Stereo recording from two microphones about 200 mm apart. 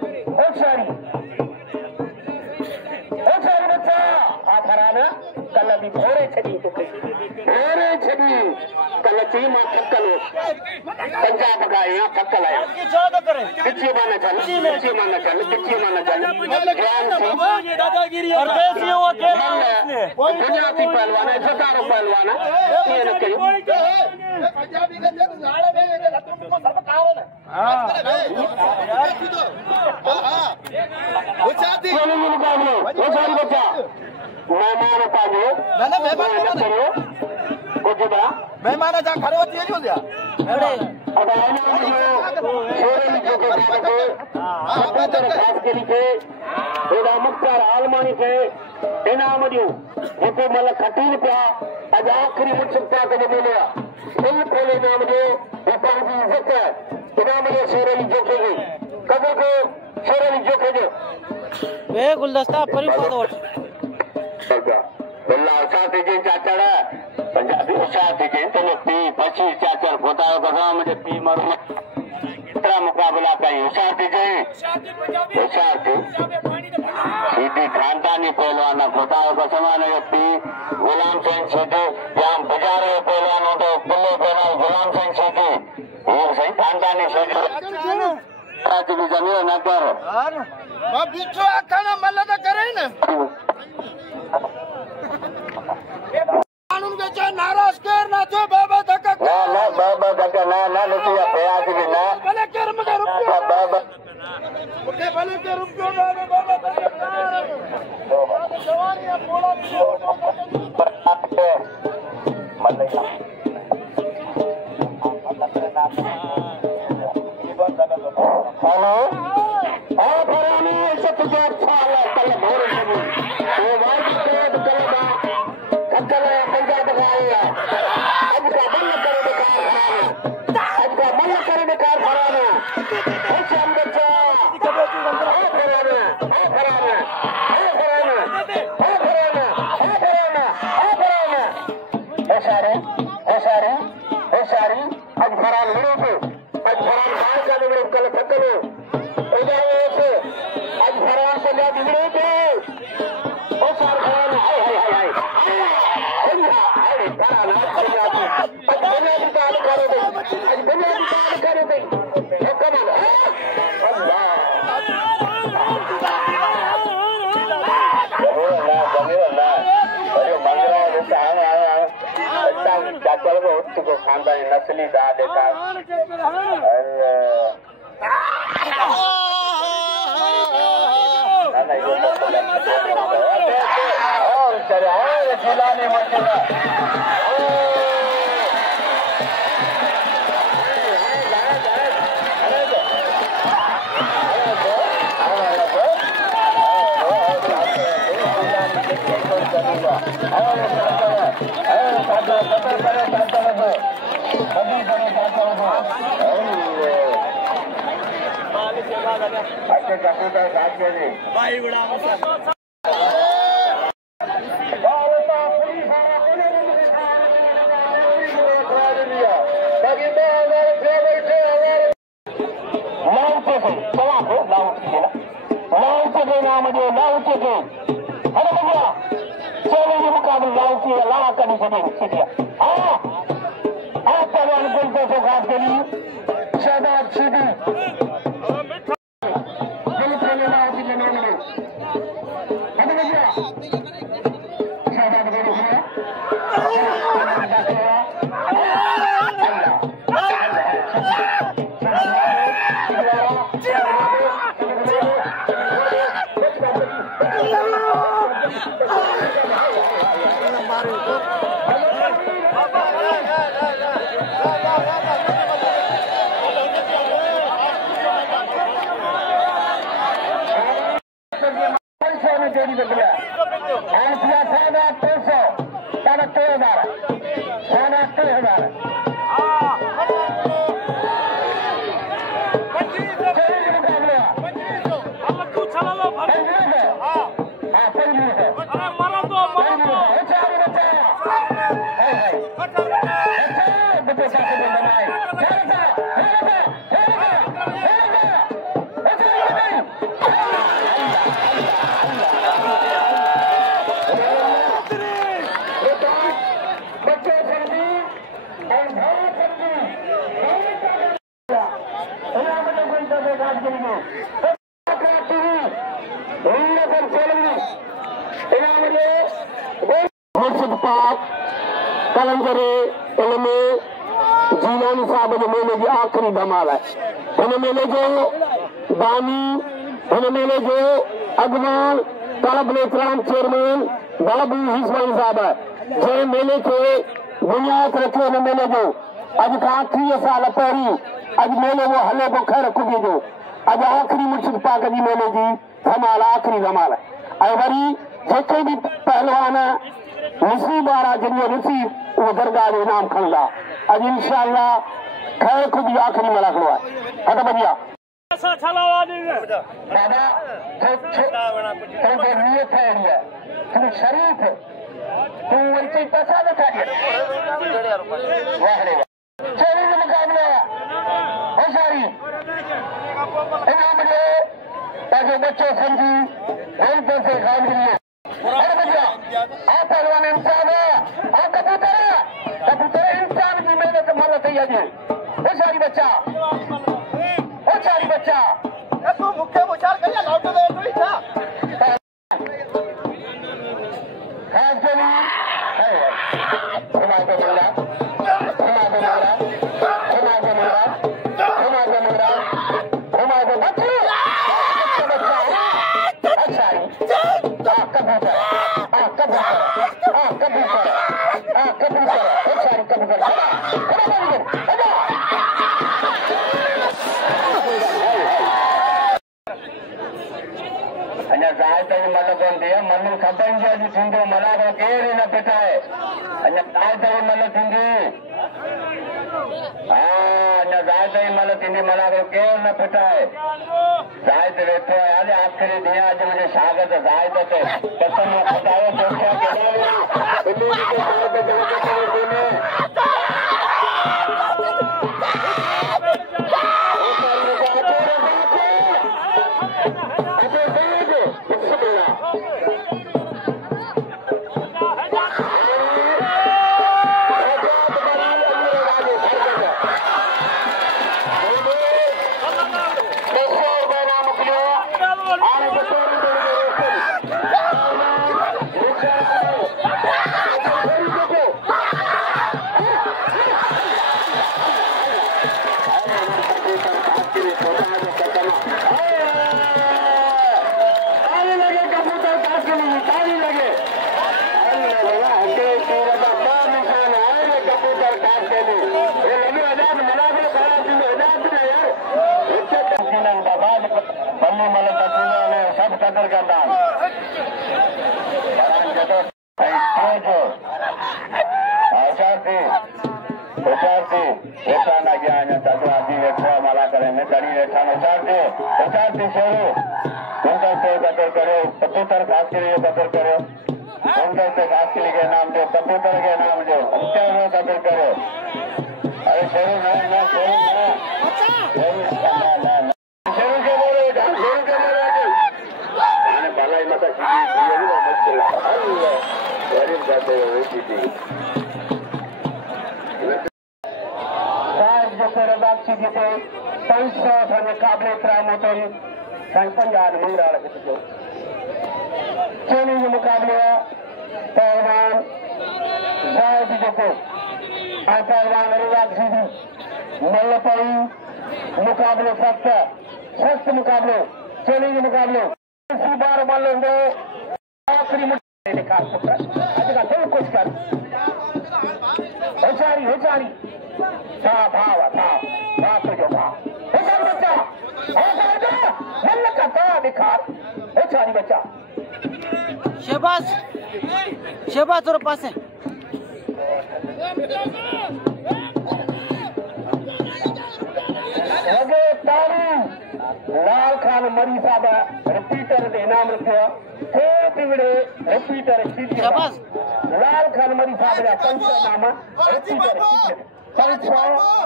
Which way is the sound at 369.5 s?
60° right (ahead or behind).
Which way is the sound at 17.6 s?
35° left (ahead or behind).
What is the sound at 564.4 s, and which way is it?
Speech, 60° right (ahead or behind).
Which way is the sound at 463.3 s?
45° right (ahead or behind).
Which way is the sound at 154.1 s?
30° right (ahead or behind).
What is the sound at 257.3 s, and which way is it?
Chatter, 5° left (ahead or behind).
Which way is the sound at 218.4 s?
65° right (ahead or behind).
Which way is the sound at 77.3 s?
45° right (ahead or behind).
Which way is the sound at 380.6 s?
55° right (ahead or behind).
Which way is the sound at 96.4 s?
Centre (ahead or behind).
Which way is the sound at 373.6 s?
60° right (ahead or behind).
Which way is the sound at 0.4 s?
60° right (ahead or behind).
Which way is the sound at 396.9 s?
65° right (ahead or behind).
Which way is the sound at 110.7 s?
20° right (ahead or behind).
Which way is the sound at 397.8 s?
5° left (ahead or behind).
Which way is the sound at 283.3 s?
60° right (ahead or behind).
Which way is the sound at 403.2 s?
55° right (ahead or behind).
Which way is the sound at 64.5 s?
65° right (ahead or behind).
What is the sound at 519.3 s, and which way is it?
A man's voice, 45° right (ahead or behind).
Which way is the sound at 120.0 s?
35° right (ahead or behind).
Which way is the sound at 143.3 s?
55° right (ahead or behind).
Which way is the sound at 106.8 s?
Centre (ahead or behind).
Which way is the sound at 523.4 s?
45° right (ahead or behind).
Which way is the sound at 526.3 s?
50° right (ahead or behind).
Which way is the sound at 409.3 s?
Centre (ahead or behind).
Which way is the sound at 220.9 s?
55° right (ahead or behind).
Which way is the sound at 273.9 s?
60° right (ahead or behind).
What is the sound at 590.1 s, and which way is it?
A man's voice, 55° right (ahead or behind).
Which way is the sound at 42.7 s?
45° right (ahead or behind).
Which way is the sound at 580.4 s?
20° left (ahead or behind).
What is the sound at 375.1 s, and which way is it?
Speech, 60° right (ahead or behind).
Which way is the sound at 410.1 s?
55° right (ahead or behind).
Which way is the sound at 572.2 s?
60° right (ahead or behind).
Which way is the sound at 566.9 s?
60° right (ahead or behind).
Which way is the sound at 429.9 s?
60° right (ahead or behind).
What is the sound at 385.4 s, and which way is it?
Speech, 55° right (ahead or behind).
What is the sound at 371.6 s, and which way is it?
Chatter, 60° right (ahead or behind).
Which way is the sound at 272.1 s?
60° right (ahead or behind).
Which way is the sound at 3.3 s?
60° right (ahead or behind).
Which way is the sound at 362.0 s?
55° right (ahead or behind).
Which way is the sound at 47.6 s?
50° right (ahead or behind).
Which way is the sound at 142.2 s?
50° right (ahead or behind).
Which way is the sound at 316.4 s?
65° right (ahead or behind).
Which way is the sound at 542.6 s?
55° right (ahead or behind).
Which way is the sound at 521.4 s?
40° right (ahead or behind).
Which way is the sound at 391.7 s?
55° right (ahead or behind).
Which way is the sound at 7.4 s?
65° right (ahead or behind).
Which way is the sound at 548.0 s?
55° right (ahead or behind).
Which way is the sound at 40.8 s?
35° right (ahead or behind).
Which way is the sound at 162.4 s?
60° right (ahead or behind).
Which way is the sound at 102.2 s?
Centre (ahead or behind).